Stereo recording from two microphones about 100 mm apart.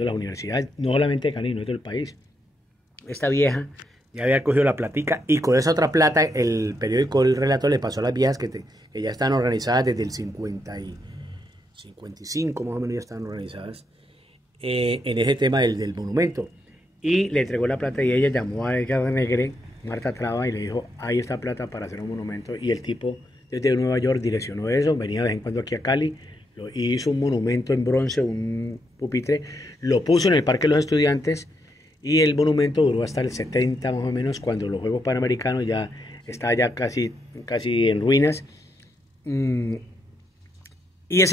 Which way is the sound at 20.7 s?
30° left (ahead or behind).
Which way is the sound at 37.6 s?
55° left (ahead or behind).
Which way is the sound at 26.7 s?
35° left (ahead or behind).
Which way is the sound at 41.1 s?
20° left (ahead or behind).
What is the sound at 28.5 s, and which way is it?
Speech, 25° left (ahead or behind).